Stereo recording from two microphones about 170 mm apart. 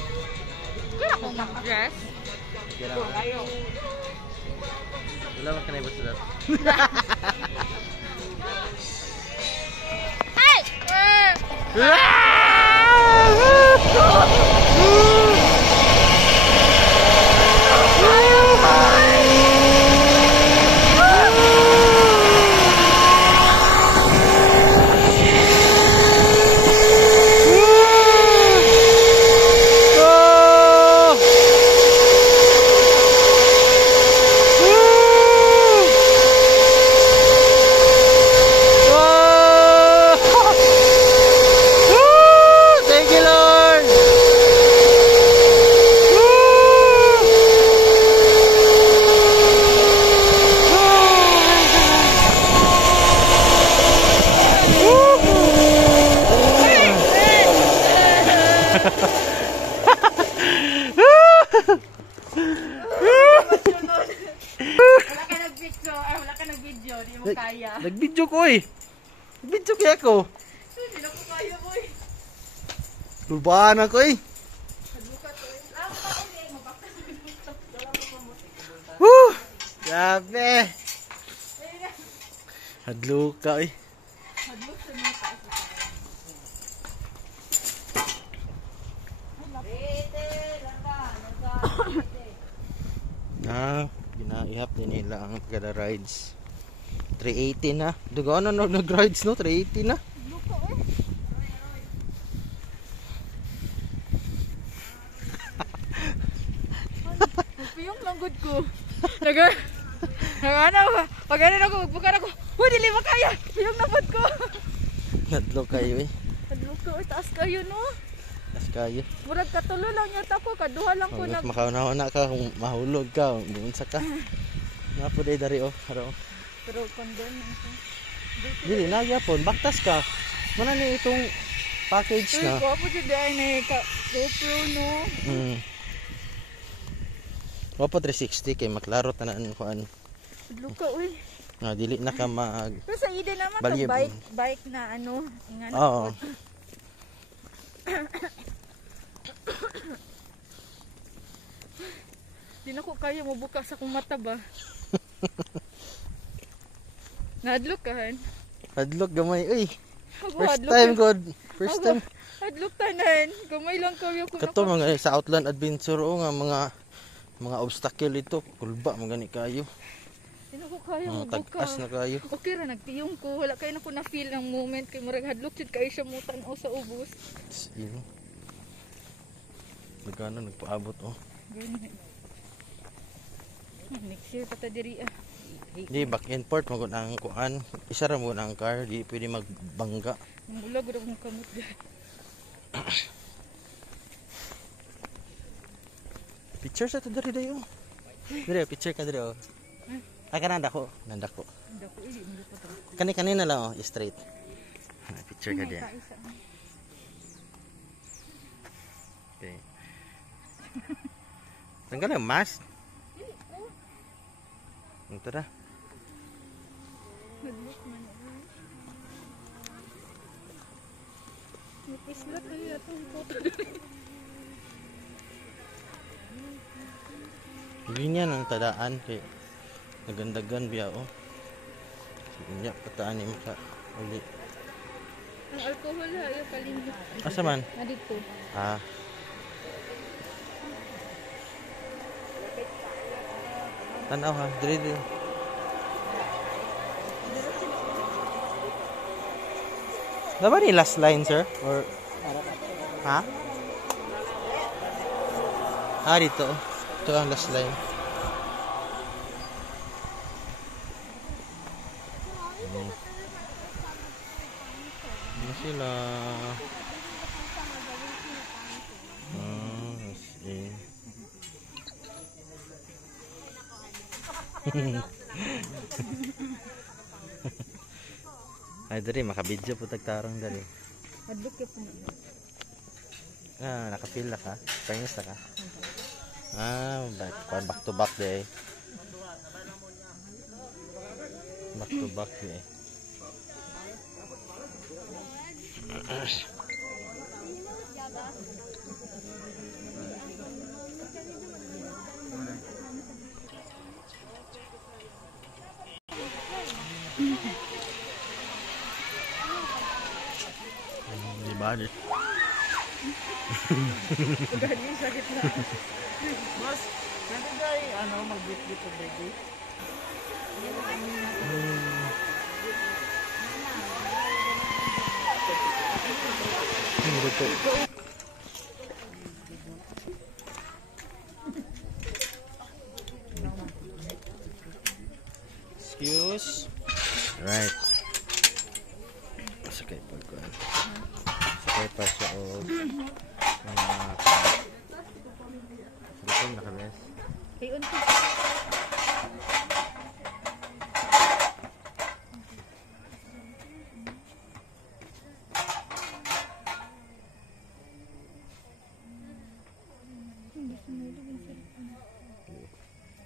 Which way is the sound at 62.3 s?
25° left (ahead or behind).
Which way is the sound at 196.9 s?
20° right (ahead or behind).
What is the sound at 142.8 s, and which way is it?
Speech, 90° right.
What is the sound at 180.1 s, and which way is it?
Speech, 15° right (ahead or behind).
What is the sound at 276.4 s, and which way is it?
Speech, 90° right.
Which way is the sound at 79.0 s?
15° right (ahead or behind).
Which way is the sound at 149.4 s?
85° right.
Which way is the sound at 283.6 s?
15° right (ahead or behind).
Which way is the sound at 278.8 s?
10° right (ahead or behind).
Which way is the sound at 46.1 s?
Centre (ahead or behind).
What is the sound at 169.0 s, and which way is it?
Speech, 30° right (ahead or behind).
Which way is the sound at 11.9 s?
Centre (ahead or behind).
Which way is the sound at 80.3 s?
20° right (ahead or behind).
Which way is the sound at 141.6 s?
30° right (ahead or behind).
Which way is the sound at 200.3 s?
40° right (ahead or behind).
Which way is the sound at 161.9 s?
70° right (ahead or behind).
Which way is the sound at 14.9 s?
5° left (ahead or behind).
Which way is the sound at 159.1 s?
25° right (ahead or behind).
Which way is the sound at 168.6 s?
10° right (ahead or behind).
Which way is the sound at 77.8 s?
45° right (ahead or behind).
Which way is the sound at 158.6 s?
45° right (ahead or behind).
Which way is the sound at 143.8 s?
85° right.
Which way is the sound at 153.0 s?
90° right.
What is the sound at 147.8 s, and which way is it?
Speech, 90° right.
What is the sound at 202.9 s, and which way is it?
Speech, 30° right (ahead or behind).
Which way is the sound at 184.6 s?
70° right (ahead or behind).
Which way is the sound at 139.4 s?
20° right (ahead or behind).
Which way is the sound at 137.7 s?
45° right (ahead or behind).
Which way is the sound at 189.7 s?
25° right (ahead or behind).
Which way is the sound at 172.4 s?
55° right (ahead or behind).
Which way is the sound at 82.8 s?
25° right (ahead or behind).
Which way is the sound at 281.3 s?
65° right (ahead or behind).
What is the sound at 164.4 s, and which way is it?
Speech, 30° right (ahead or behind).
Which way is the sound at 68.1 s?
5° right (ahead or behind).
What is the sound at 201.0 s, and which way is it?
Speech, 30° right (ahead or behind).